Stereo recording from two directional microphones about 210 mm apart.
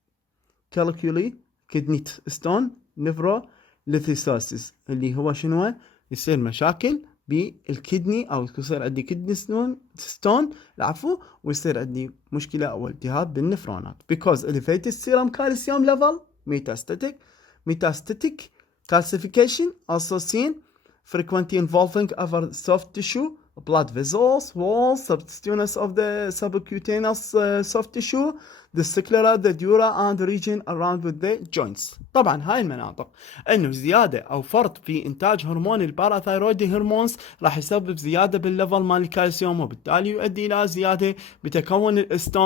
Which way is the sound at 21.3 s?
20° left (ahead or behind).